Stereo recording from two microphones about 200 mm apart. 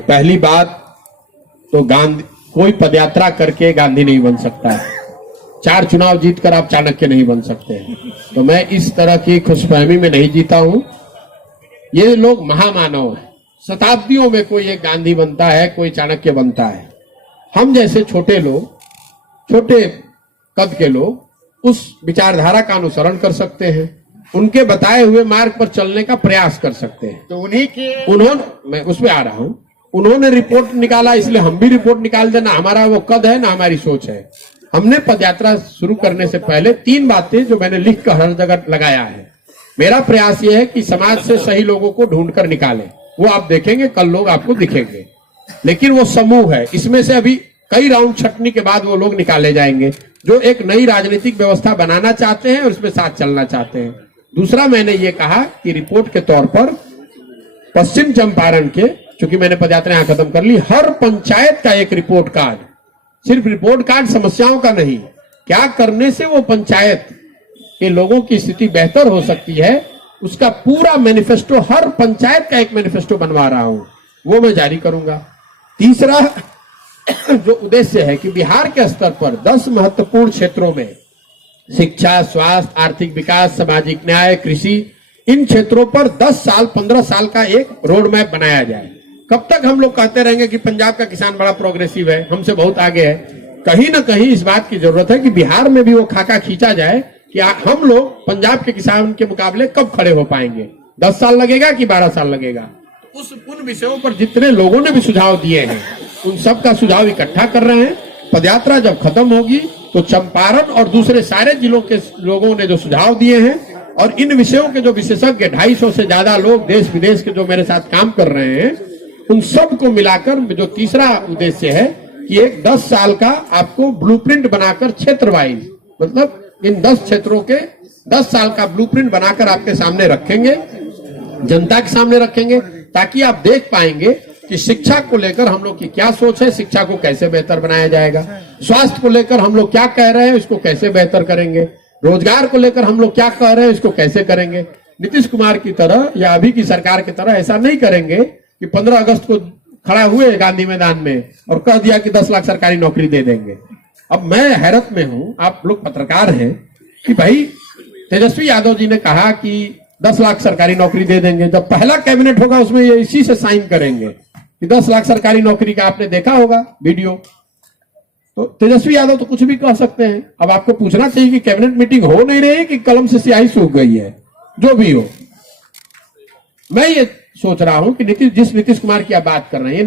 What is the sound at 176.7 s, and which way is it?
Speech, 45° right (ahead or behind).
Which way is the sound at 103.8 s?
45° right (ahead or behind).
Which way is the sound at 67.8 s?
45° right (ahead or behind).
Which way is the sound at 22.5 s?
45° right (ahead or behind).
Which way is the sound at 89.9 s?
45° right (ahead or behind).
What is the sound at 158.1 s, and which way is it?
Speech, 45° right (ahead or behind).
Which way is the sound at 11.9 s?
45° right (ahead or behind).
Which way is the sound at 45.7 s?
50° right (ahead or behind).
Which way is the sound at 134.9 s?
45° right (ahead or behind).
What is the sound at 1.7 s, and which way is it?
A man's voice, 40° right (ahead or behind).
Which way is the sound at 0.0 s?
35° right (ahead or behind).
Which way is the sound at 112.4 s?
45° right (ahead or behind).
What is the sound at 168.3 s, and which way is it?
Speech, 45° right (ahead or behind).